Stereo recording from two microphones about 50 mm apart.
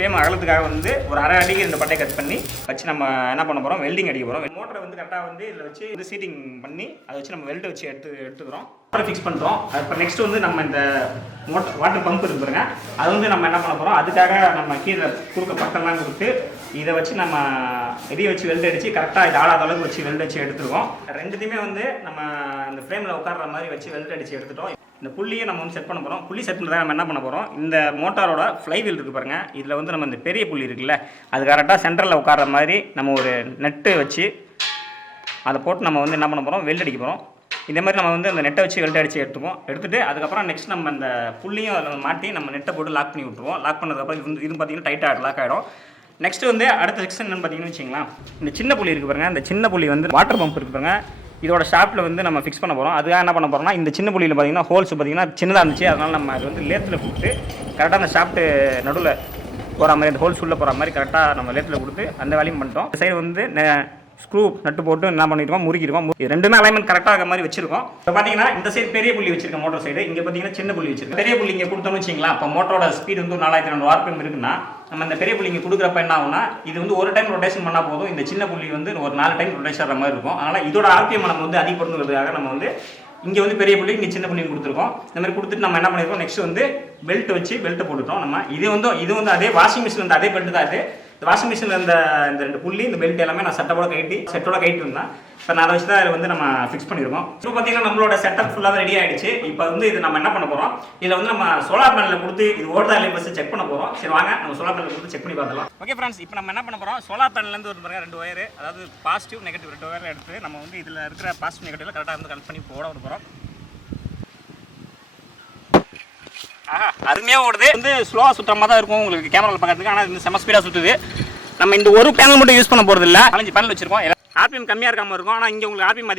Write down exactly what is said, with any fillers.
Same அகலத்துக்காக வந்து ஒரு அரை அடிக்கு ரெண்டு பட்டை கட் பண்ணி வச்சு நம்ம என்ன பண்ண போகிறோம், வெல்டிங் அடிக்க போகிறோம். மோட்டரை வந்து கரெக்டாக வந்து இதில் வச்சு வந்து சீட்டிங் பண்ணி அதை வச்சு நம்ம வெல்ட் வச்சு எடுத்து எடுத்துக்கிறோம். மோட்டரை ஃபிக்ஸ் பண்ணுறோம். இப்போ நெக்ஸ்ட் வந்து நம்ம இந்த மோட்டர் வாட்டர் பம்ப் இருக்கு பாருங்க, அது வந்து நம்ம என்ன பண்ண போகிறோம், அதுக்காக நம்ம கீழே குறுக்க பட்டெல்லாம் கொடுத்து இதை வச்சு நம்ம இதையை வச்சு வெல்ட் அடித்து கரெக்டாக இது ஆளாத அளவுக்கு வச்சு வெல்ட் அடிச்சு எடுத்துருவோம். ரெண்டுத்தையுமே வந்து நம்ம இந்த ஃப்ரேமில் உட்கார்ற மாதிரி வச்சு வெல்ட் அடித்து எடுத்துட்டோம். இந்த புள்ளியை நம்ம வந்து செட் பண்ண போகிறோம். புள்ளி செட் பண்ணுறதா நம்ம என்ன பண்ண போகிறோம், இந்த மோட்டாரோட ஃப்ளைவீல் இருக்குது பாருங்கள், இதில் வந்து நம்ம இந்த பெரிய புள்ளி இருக்குல்ல, அது கரெக்டாக சென்டரில் உட்கார்ற மாதிரி நம்ம ஒரு நெட்டு வச்சு அதை போட்டு நம்ம வந்து என்ன பண்ண போகிறோம், வெல்ட் அடிக்க போகிறோம். இதே மாதிரி நம்ம வந்து அந்த நெட்டை வச்சு வெல்ட் அடித்து எடுத்துப்போம். எடுத்துகிட்டு அதுக்கப்புறம் நெக்ஸ்ட் நம்ம அந்த புள்ளியும் அதில் மாட்டி நம்ம நெட்டை போட்டு லாக் பண்ணி விட்டுருவோம். லாக் பண்ணதுக்கப்புறம் இது இது பார்த்திங்கன்னா டைட்டாக லாக் ஆகிடும். நெக்ஸ்ட் வந்து அடுத்த செக்ஷன் என்னென்னு பார்த்தீங்கன்னு வச்சிங்களா, இந்த சின்ன புள்ளி இருக்குது பாருங்கள், இந்த சின்ன புள்ளி வந்து வாட்டர் பம்ப் இருக்குது பாருங்கள், இதோட ஷாஃப்ட்டில் வந்து நம்ம ஃபிக்ஸ் பண்ண போகிறோம். அதுக்காக என்ன பண்ண போகிறோம்னா, இந்த சின்ன புள்ளியில் பார்த்தீங்கன்னா ஹோல்ஸ் பார்த்தீங்கன்னா சின்னதாக இருந்துச்சு, அதனால் நம்ம அது வந்து லேத்தில் கொடுத்து கரெக்டாக அந்த ஷாஃப்ட்டு நடுவில் போகிற மாதிரி அந்த ஹோல்ஸ் உள்ளே போகிற மாதிரி கரெக்டாக நம்ம லேத்தில் கொடுத்து அந்த வேலையும் பண்ணிட்டோம். இந்த சைடு வந்து ஸ்க்ரூ நட்டு போட்டு என்ன பண்ணியிருக்கோம், முறுக்கிருக்கோம். ரெண்டுமே அலைன்மெண்ட் கரெக்டாக இருக்க மாதிரி வச்சிருக்கோம். இப்போ பார்த்தீங்கன்னா இந்த சைடு பெரிய புள்ளி வச்சிருக்கோம் மோட்டர் சைடு, இங்கே பார்த்தீங்கன்னா சின்ன புள்ளி வச்சிருக்கோம். பெரிய புள்ளி இங்கே கொடுத்தோம்னு வச்சிங்களா, இப்போ மோட்டரோட ஸ்பீட் வந்து நாலாயிரத்தி ரெண்டு ஆர்பிஎம் இருக்குன்னா நம்ம இந்த பெரிய புள்ளி இங்கே கொடுக்குறப்ப என்ன ஆகும்னா, இது வந்து ஒரு டைம் ரொட்டேஷன் பண்ணால் போதும், இந்த சின்ன புள்ளி வந்து ஒரு நாலு டைம் ரொட்டேஷன் ஆகிற மாதிரி இருக்கும். அதனால் இதோட ஆர்பிஎம் நம்ம வந்து அதிகப்படுத்துறதுக்காக நம்ம வந்து இங்கே வந்து பெரிய புள்ளி இங்கே சின்ன புள்ளி கொடுத்துருக்கோம். இந்த மாதிரி கொடுத்துட்டு நம்ம என்ன பண்ணியிருக்கோம், நெக்ஸ்ட் வந்து பெல்ட் வச்சு பெல்ட்டை போட்டுட்டோம். நம்ம இது வந்து இது வந்து அதே வாஷிங் மிஷின் வந்து அதே பெல்ட் தான். இது இந்த வாஷிங் மிஷினில் இந்த இந்த ரெண்டு புள்ளி இந்த பெல்ட் எல்லாமே நான் செட்டோட கைட்டி செட்டோட கைட்டு இருந்தேன். இப்போ நான் அதை வச்சு தான் வந்து நம்ம ஃபிக்ஸ் பண்ணியிருக்கோம். இப்போ பார்த்தீங்கன்னா நம்மளோட செட்டப் ஃபுல்லாக ரெடி ஆகிடுச்சு. இப்போ வந்து இது நம்ம என்ன பண்ண போகிறோம், இதில் வந்து நம்ம சோலார் பேனலில் கொடுத்து இது ஓடுதா இல்லை ஃபஸ்ட்டு செக் பண்ண போகிறோம். சரி வாங்க நம்ம சோலார் பேனலில் கொடுத்து செக் பண்ணி பார்த்துலாம். ஓகே ஃப்ரெண்ட்ஸ், இப்போ நம்ம என்ன பண்ண போகிறோம், சோலார் பேனல்லேருந்து ஒரு பாருங்க ரெண்டு ஒயர், அதாவது பாசிட்டிவ் நெகட்டிவ் ரெண்டு ஒயர் எடுத்து நம்ம வந்து இதில் இருக்கிற பாசிட்டிவ் நெகட்டிவ்ல கரெக்டாக வந்து கனெக்ட் பண்ணி போட விட போகிறோம். ஆஹா அருமையாக ஓடுது. வந்து ஸ்லோவாக சுற்றுற மாதிரி தான் இருக்கும் உங்களுக்கு கேமராவில் பார்க்கறதுக்கு, ஆனால் இந்த செம ஸ்பீடாக சுற்றுது. நம்ம இந்த ஒரு பேனல் மட்டும் யூஸ் பண்ண போகிறது இல்லை, அஞ்சு பேனல் வச்சிருக்கோம். ஆர்பிஎம் கம்மியாக இருக்காமல் இருக்கும், ஆனால் இங்கே உங்களுக்கு ஆர்பிஎம் அதிகம்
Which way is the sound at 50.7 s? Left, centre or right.
Right.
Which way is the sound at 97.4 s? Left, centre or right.
Centre.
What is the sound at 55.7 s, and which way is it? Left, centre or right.
A man's voice, right.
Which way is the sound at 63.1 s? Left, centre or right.
Right.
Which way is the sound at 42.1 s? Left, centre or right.
Centre.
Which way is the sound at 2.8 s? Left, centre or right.
Centre.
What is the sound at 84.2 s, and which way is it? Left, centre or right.
A man's voice, centre.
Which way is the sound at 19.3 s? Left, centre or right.
Centre.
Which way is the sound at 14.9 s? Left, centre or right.
Centre.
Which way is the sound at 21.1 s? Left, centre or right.
Centre.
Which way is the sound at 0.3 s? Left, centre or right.
Centre.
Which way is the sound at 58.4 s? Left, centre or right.
Centre.